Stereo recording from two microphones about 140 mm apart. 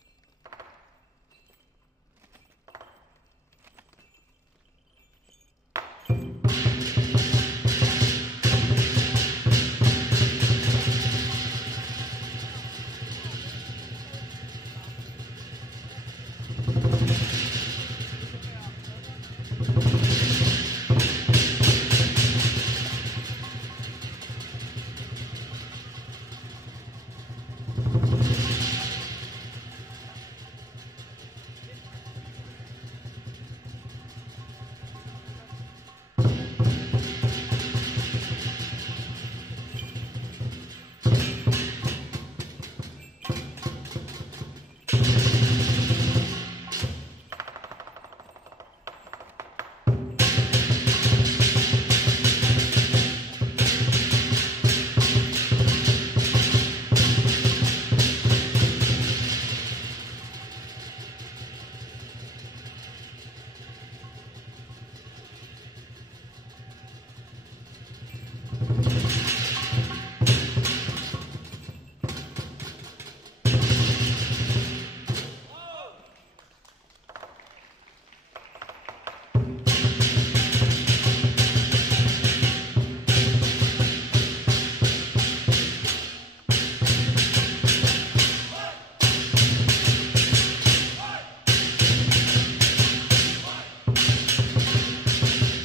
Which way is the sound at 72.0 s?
20° right (ahead or behind).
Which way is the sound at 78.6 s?
20° right (ahead or behind).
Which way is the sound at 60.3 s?
25° right (ahead or behind).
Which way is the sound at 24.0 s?
30° right (ahead or behind).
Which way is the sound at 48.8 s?
25° right (ahead or behind).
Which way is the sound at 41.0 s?
20° right (ahead or behind).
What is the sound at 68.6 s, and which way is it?
Music, 20° right (ahead or behind).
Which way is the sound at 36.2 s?
25° right (ahead or behind).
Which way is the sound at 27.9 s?
25° right (ahead or behind).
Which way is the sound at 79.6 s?
20° right (ahead or behind).